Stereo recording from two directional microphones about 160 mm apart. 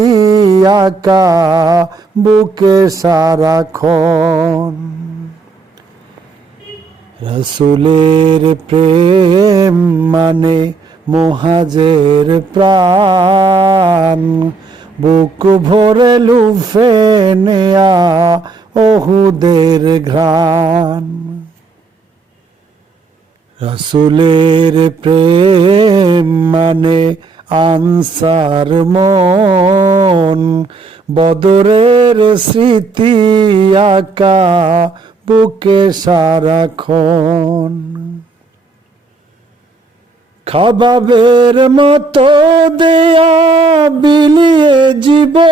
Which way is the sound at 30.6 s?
35° right (ahead or behind).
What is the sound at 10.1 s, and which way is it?
Mantra, 30° right (ahead or behind).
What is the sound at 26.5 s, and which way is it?
Mantra, 30° right (ahead or behind).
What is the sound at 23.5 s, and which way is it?
Mantra, 35° right (ahead or behind).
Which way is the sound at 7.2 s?
30° right (ahead or behind).